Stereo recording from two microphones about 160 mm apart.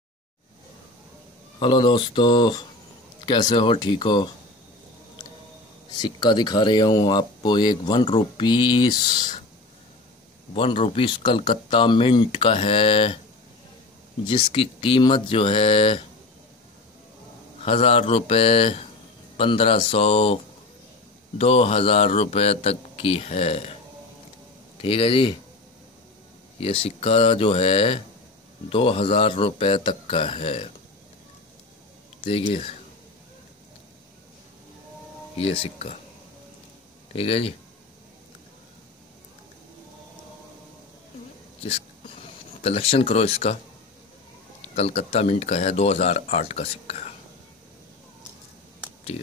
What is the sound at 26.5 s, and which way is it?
Speech, 35° left (ahead or behind).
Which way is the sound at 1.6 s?
30° left (ahead or behind).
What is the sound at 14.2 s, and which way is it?
Speech, 35° left (ahead or behind).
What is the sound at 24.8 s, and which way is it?
Speech, 35° left (ahead or behind).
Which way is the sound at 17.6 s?
35° left (ahead or behind).